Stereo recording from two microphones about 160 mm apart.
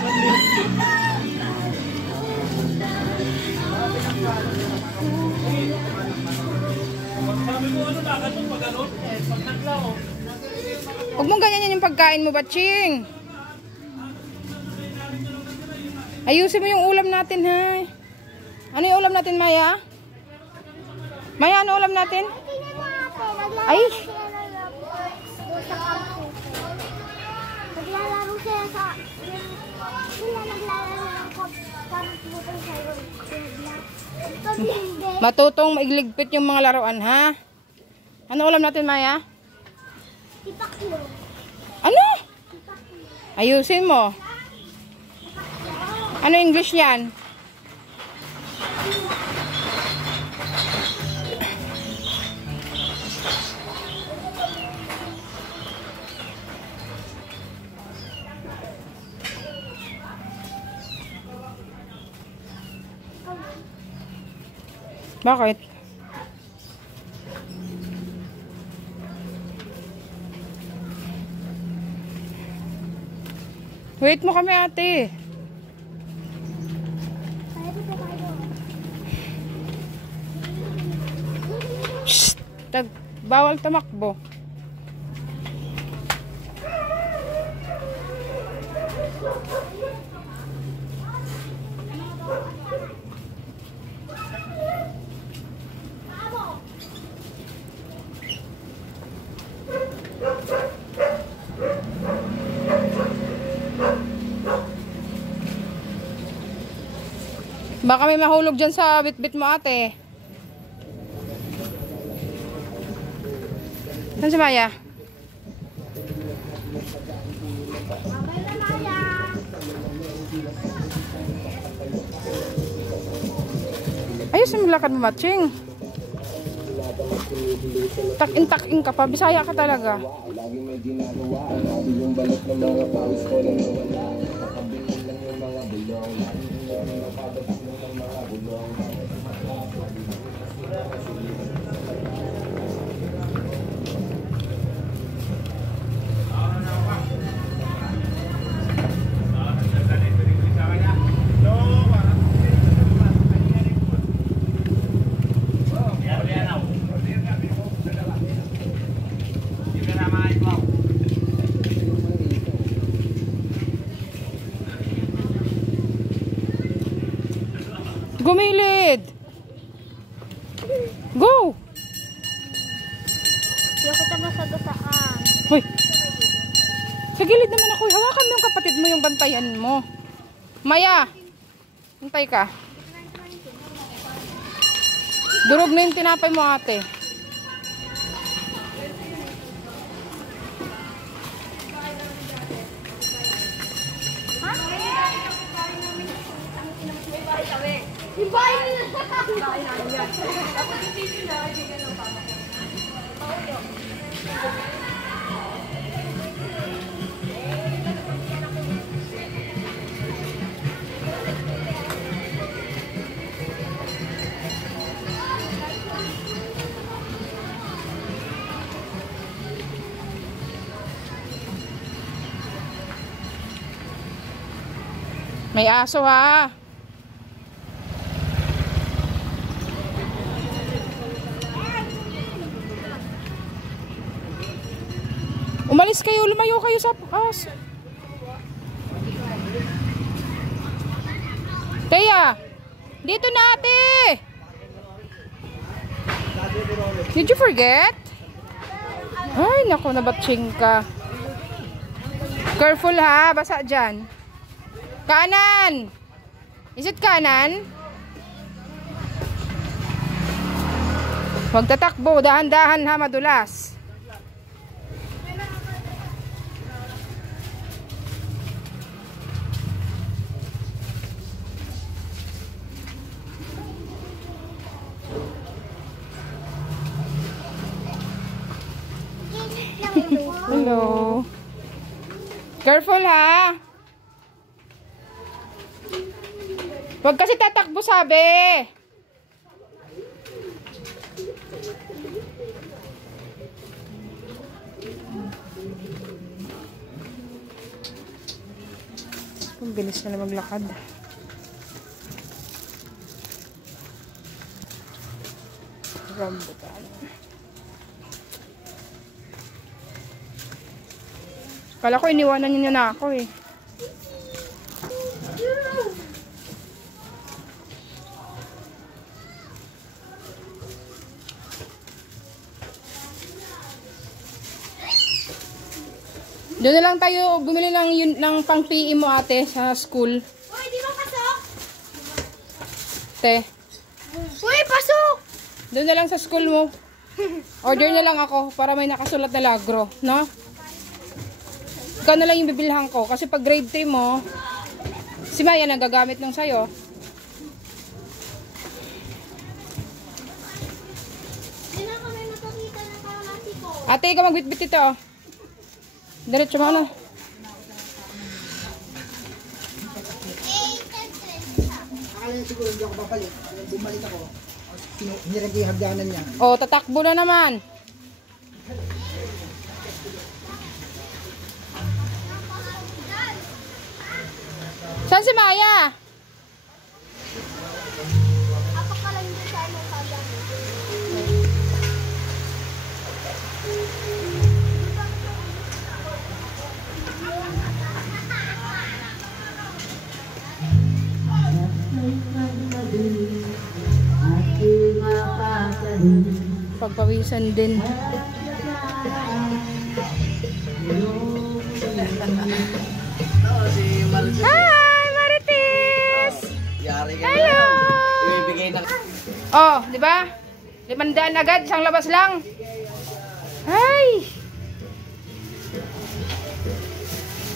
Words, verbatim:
Huwag mong ganyan yung pagkain mo, Batching. Ayusin mo yung ulam natin, ha? Ano yung ulam natin, Maya? Maya, ano ulam natin? Ay! Naglalaro sila sa... Sila naglalaro ng computer sa yung... Matutong maigligpit yung mga laruan, ha? Ano ulam natin, Maya? Tipaklo. Ano? Tipaklo. Ayusin mo. Ano English yan? Bakit? Wait mo kami, ate. Shh! Tag, bawal tamakbo. Baka may mahulog dyan sa bit-bit mo, ate. Saan si Maya? Ayos yung lakad mo, Batching. Tak-in-tak-in ka pa. Bisaya ka talaga. Lagi may ginagawa. Nabi yung balot ng mga pawis ko lang nawala. Nakabilin lang yung mga bulong. Napabatak mo ng mga bulong. Gumilid! Go! Hindi ako tama sa dosaan. Hoy! Sa gilid naman ako. Hawakan mo yung kapatid mo, yung bantayan mo. Maya! Hintay ka. Durog na yung tinapay mo, ate. Yung bahay nila sa kapit. Bahay namin yan. Dapat yung tissue na, hindi ka lang pama ko. Paulo. May aso, ha? Umalis kayo, lumayo kayo sa bukas. Teya, dito na ate. Did you forget? Ay, naku, nabatching ka. Careful ha, basa dyan. Kanan. Is it kanan? Huwag tatakbo, dahan-dahan ha, madulas. Hello. Careful ha. Huwag kasi tatakbo sabi. Ang bilis na maglakad. Rambutan. Kala ko iniwanan niya na ako eh. Doon na lang tayo bumili ng, yun, ng pang P E mo ate sa school. Uy, di ba pasok? Te. Uy, pasok! Doon na lang sa school mo. Order na lang ako para may nakasulat na lagro. No? Ikaw na lang yung bibilhan ko. Kasi pag grade three mo, si Maya nagagamit nung sayo. Hindi na kami nakakita ng kalamasi ko. Ate, ikaw magbitbit ito. Diretso mo na. Akala niya siguro hindi ako babalik. Bumalik ako. Hinirang yung hagdanan niya. O, tatakbo na naman. Saan si Maya? Apakalan din sa ano kaya. Pagpawisan din. Hi, Marites! Hello! Oh, di ba? Limandaan agad, isang labas lang. Hi!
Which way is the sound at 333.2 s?
30° left (ahead or behind).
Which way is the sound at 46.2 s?
45° left (ahead or behind).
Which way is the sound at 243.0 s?
30° left (ahead or behind).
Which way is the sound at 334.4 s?
Centre (ahead or behind).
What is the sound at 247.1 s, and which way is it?
Speech, 25° left (ahead or behind).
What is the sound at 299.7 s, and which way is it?
Speech, 10° left (ahead or behind).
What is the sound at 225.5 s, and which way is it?
A woman's voice, 30° left (ahead or behind).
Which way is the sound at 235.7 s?
35° left (ahead or behind).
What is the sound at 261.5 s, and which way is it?
Speech, 25° left (ahead or behind).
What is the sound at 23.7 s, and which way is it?
A child's voice, 35° left (ahead or behind).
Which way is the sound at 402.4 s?
20° left (ahead or behind).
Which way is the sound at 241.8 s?
30° left (ahead or behind).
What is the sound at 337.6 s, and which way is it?
Speech, 30° left (ahead or behind).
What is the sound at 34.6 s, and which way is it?
A child's voice, 35° left (ahead or behind).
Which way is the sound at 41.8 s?
45° left (ahead or behind).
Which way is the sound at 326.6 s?
25° left (ahead or behind).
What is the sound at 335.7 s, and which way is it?
Speech, 40° left (ahead or behind).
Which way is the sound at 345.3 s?
40° left (ahead or behind).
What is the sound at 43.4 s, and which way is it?
Speech, 45° left (ahead or behind).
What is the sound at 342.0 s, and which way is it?
Speech, 35° left (ahead or behind).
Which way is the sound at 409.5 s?
Centre (ahead or behind).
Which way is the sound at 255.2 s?
25° left (ahead or behind).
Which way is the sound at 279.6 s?
40° left (ahead or behind).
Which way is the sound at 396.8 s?
30° left (ahead or behind).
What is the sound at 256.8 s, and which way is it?
Speech, 25° left (ahead or behind).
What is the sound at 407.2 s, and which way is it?
Music, 5° left (ahead or behind).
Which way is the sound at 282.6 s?
35° left (ahead or behind).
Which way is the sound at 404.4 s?
15° left (ahead or behind).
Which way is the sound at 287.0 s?
35° left (ahead or behind).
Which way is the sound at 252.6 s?
25° left (ahead or behind).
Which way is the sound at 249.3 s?
30° left (ahead or behind).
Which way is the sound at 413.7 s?
5° left (ahead or behind).